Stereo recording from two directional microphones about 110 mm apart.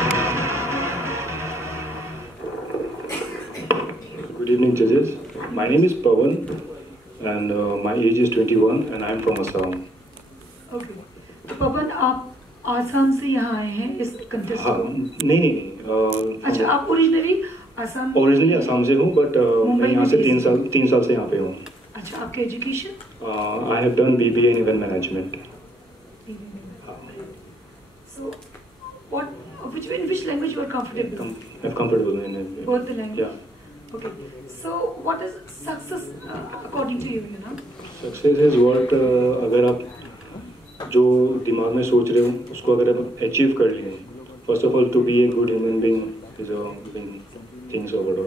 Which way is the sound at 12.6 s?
25° right (ahead or behind).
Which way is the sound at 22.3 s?
25° right (ahead or behind).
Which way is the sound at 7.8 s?
25° right (ahead or behind).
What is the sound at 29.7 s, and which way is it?
Speech, 25° right (ahead or behind).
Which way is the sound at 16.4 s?
25° right (ahead or behind).